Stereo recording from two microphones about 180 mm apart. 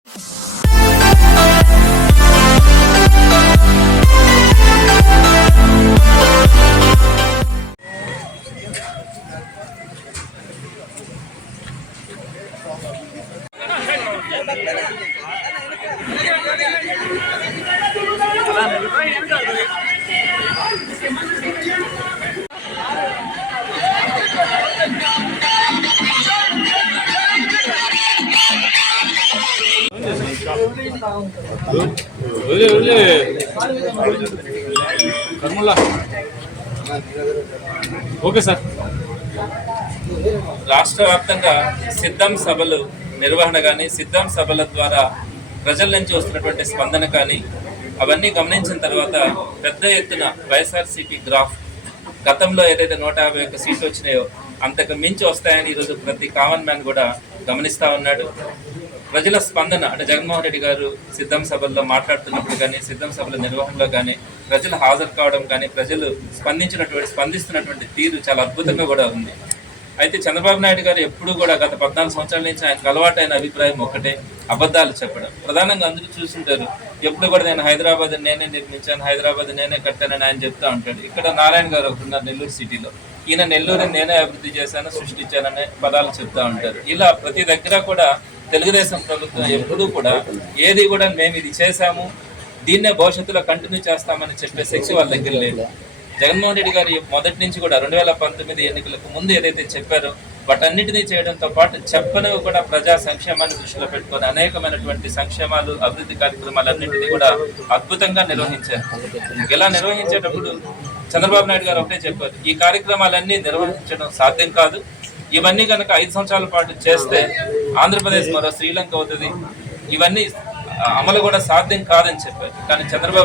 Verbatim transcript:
Okay sir. రాష్ట్ర వ్యాప్తంగా సిద్ధం సభలు నిర్వహణ కానీ సిద్ధం సభల ద్వారా ప్రజల నుంచి వస్తున్నటువంటి స్పందన కానీ అవన్నీ గమనించిన తర్వాత పెద్ద ఎత్తున వైఎస్ఆర్సీపీ గ్రాఫ్ గతంలో ఏదైతే నూట యాభై ఒక్క సీట్లు వచ్చినాయో అంతకు మించి వస్తాయని ఈరోజు ప్రతి కామన్ మ్యాన్ కూడా గమనిస్తూ ఉన్నాడు. ప్రజల స్పందన అంటే జగన్మోహన్ రెడ్డి గారు సిద్ధం సభల్లో మాట్లాడుతున్నప్పుడు కానీ సిద్ధం సభల నిర్వహణలో కానీ ప్రజలు హాజరు కావడం కానీ ప్రజలు స్పందించినటువంటి స్పందిస్తున్నటువంటి తీరు చాలా అద్భుతంగా కూడా ఉంది. అయితే చంద్రబాబు నాయుడు గారు ఎప్పుడు కూడా గత పద్నాలుగు సంవత్సరాల నుంచి ఆయనకు అలవాటైన అభిప్రాయం ఒకటే, అబద్ధాలు చెప్పడం. ప్రధానంగా అందరూ చూస్తుంటారు, ఎప్పుడు కూడా నేను హైదరాబాద్ నేనే నిర్మించాను, హైదరాబాద్ నేనే కట్టానని ఆయన చెప్తా ఉంటాడు. ఇక్కడ నారాయణ గారు ఒకరున్నారు నెల్లూరు సిటీలో, ఈయన నెల్లూరు నేనే అభివృద్ధి చేశాను సృష్టించాననే పదాలు చెప్తా ఉంటారు. ఇలా ప్రతి దగ్గర కూడా తెలుగుదేశం ప్రభుత్వం ఎప్పుడూ కూడా ఏది కూడా మేము ఇది చేశాము దీన్నే భవిష్యత్తులో కంటిన్యూ చేస్తామని చెప్పే శక్తి వాళ్ళ దగ్గర లేదు. జగన్మోహన్ రెడ్డి గారు మొదటి నుంచి కూడా రెండు వేల పంతొమ్మిది ఎన్నికలకు ముందు ఏదైతే చెప్పారో వాటన్నిటినీ చేయడంతో పాటు చెప్పనివి కూడా ప్రజా సంక్షేమాన్ని దృష్టిలో పెట్టుకొని అనేకమైనటువంటి సంక్షేమాలు అభివృద్ధి కార్యక్రమాలన్నింటినీ కూడా అద్భుతంగా నిర్వహించారు. ఇలా నిర్వహించేటప్పుడు చంద్రబాబు నాయుడు గారు ఒకటే చెప్పారు, ఈ కార్యక్రమాలన్నీ నిర్వహించడం సాధ్యం కాదు, ఇవన్నీ కనుక ఐదు సంవత్సరాల పాటు చేస్తే ఆంధ్రప్రదేశ్ మరో శ్రీలంక అవుతుంది, ఇవన్నీ అమలు కూడా సాధ్యం కాదని చెప్పారు. కానీ చంద్రబాబు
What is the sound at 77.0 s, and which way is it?
A man's voice, 15° right (ahead or behind).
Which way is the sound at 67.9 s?
20° right (ahead or behind).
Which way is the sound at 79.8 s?
15° right (ahead or behind).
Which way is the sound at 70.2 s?
20° right (ahead or behind).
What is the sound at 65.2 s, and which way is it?
A man's voice, 20° right (ahead or behind).